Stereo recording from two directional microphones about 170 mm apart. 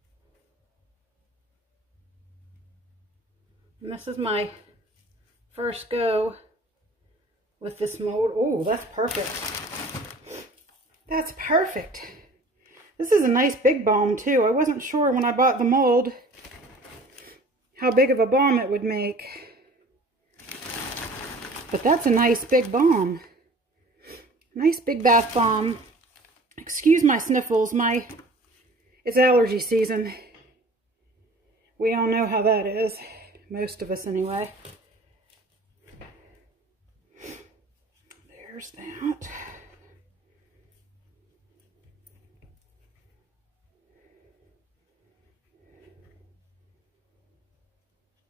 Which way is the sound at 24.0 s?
65° right (ahead or behind).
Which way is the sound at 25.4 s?
35° right (ahead or behind).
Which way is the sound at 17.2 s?
60° right (ahead or behind).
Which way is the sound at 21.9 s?
55° right (ahead or behind).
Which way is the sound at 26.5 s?
50° right (ahead or behind).